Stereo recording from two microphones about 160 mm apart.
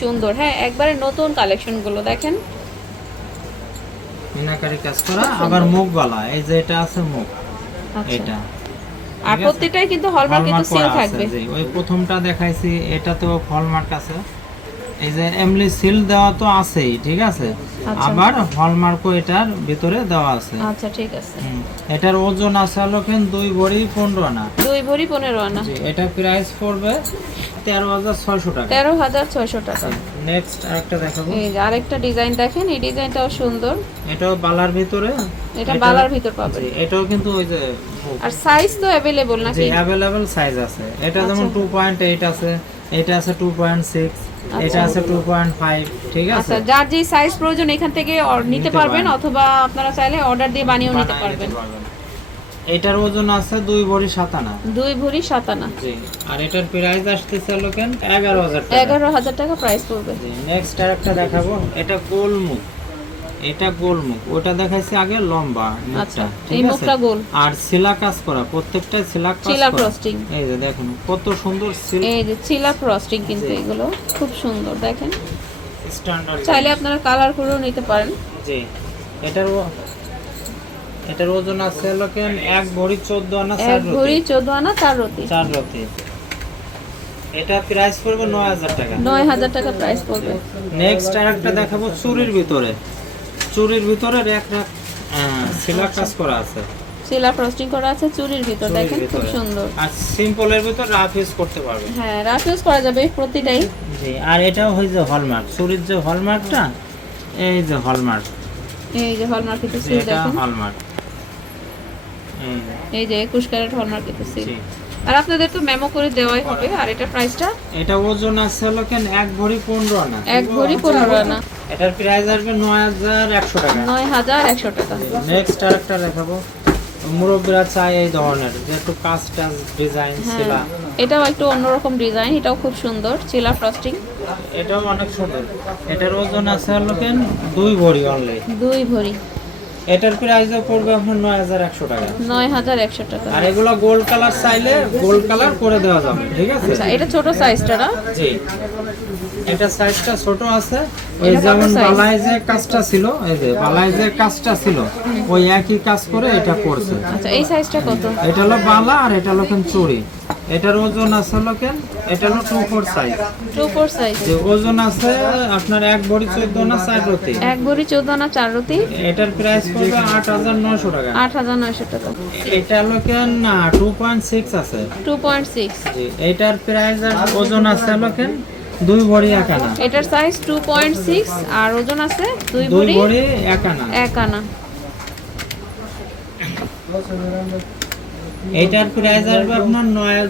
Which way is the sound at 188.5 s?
45° left (ahead or behind).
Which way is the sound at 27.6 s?
35° left (ahead or behind).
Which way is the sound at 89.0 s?
5° right (ahead or behind).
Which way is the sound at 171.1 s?
5° left (ahead or behind).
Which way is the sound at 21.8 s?
20° left (ahead or behind).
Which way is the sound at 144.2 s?
40° left (ahead or behind).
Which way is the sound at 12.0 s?
15° left (ahead or behind).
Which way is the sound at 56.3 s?
40° left (ahead or behind).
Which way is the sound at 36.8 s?
20° left (ahead or behind).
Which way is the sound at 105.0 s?
35° left (ahead or behind).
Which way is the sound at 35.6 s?
Centre (ahead or behind).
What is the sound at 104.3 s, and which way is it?
Speech, 45° left (ahead or behind).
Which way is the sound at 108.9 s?
10° right (ahead or behind).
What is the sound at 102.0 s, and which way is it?
Speech, 5° right (ahead or behind).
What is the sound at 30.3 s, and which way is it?
Speech, 25° left (ahead or behind).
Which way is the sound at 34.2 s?
20° left (ahead or behind).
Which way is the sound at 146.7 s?
Centre (ahead or behind).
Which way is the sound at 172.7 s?
30° left (ahead or behind).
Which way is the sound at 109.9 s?
25° left (ahead or behind).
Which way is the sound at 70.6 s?
30° left (ahead or behind).